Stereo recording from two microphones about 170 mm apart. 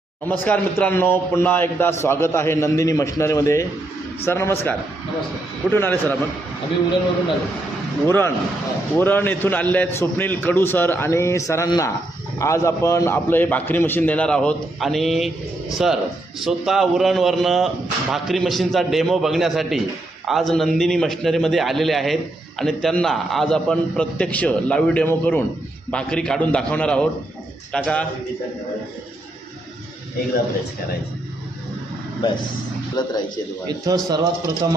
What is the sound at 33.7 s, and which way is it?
Speech, 25° right (ahead or behind).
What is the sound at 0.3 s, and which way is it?
A man's voice, 10° left (ahead or behind).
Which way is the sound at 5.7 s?
15° left (ahead or behind).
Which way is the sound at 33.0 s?
25° left (ahead or behind).